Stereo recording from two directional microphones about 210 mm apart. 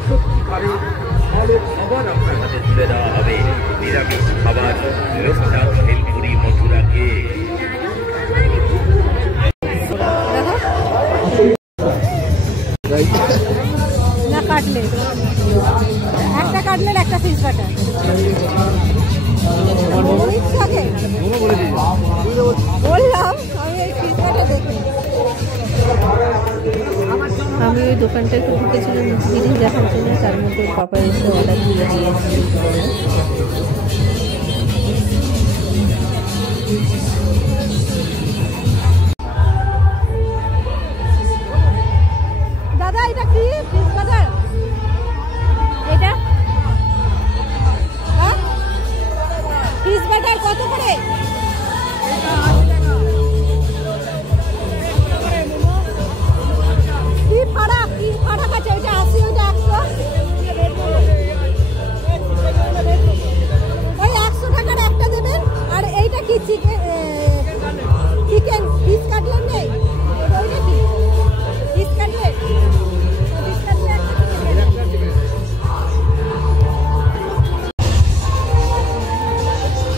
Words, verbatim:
সত্যিকারের ভালো খাবার আপনার হাতে তুলে দেওয়া হবে। নিরামিষ খাবার, লোকনাথ ভেলপুরি মথুরাকে না কাটলে একটা কাটলেন একটা ফিশ বাটার বললাম আমি এই ফিশ বাটার দেখি। আমি ওই দোকানটা একটু ঢুকেছিলাম জিনিস দেখার জন্য, তার মধ্যে পাপা এসে অর্ডার দিয়ে দিয়েছি। দাদা এটা কি ফিশ বাটার? এটা ফিশ বাটার কত করে? চিকেন পিস কাটলেন নেই? পিস কাটলেন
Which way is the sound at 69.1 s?
30° right (ahead or behind).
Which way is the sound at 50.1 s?
30° right (ahead or behind).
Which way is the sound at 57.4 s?
20° right (ahead or behind).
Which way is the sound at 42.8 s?
5° right (ahead or behind).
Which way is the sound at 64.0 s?
20° right (ahead or behind).